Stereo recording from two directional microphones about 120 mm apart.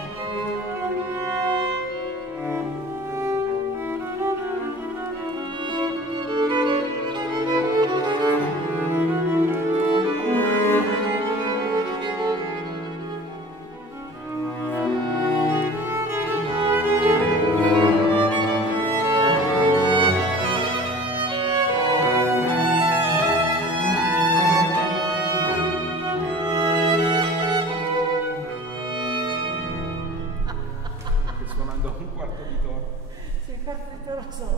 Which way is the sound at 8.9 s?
20° right (ahead or behind).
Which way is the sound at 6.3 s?
40° right (ahead or behind).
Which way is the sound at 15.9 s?
20° right (ahead or behind).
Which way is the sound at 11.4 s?
35° right (ahead or behind).